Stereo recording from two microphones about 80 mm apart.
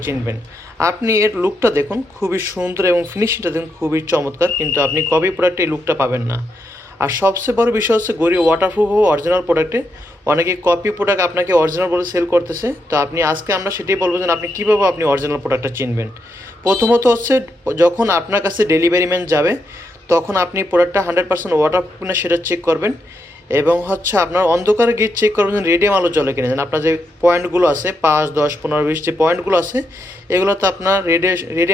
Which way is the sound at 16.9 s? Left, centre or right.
Right.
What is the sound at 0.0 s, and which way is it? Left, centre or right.
A man's voice, right.